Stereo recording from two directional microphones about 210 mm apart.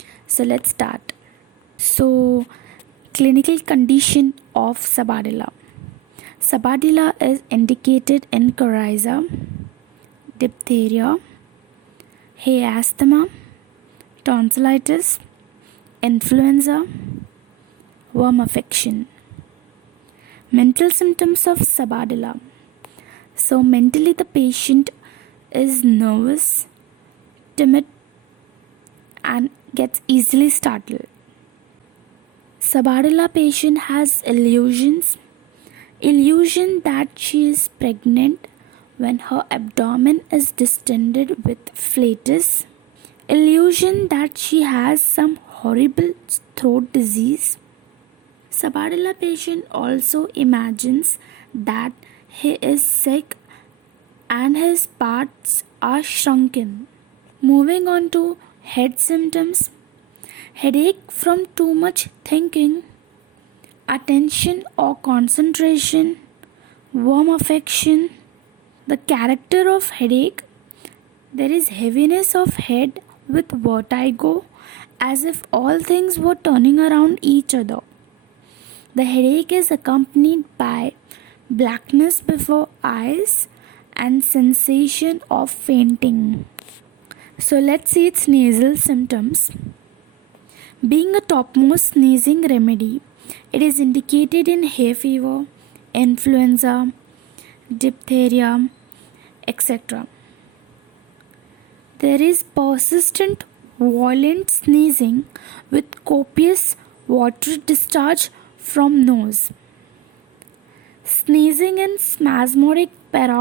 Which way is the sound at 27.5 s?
50° right (ahead or behind).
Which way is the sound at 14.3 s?
50° right (ahead or behind).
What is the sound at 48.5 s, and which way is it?
A woman's voice, 50° right (ahead or behind).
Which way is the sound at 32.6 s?
45° right (ahead or behind).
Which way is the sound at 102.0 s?
50° right (ahead or behind).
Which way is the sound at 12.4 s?
50° right (ahead or behind).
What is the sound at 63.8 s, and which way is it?
Speech, 50° right (ahead or behind).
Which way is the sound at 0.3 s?
45° right (ahead or behind).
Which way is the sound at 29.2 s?
50° right (ahead or behind).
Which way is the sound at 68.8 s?
55° right (ahead or behind).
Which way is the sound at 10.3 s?
50° right (ahead or behind).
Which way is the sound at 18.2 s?
50° right (ahead or behind).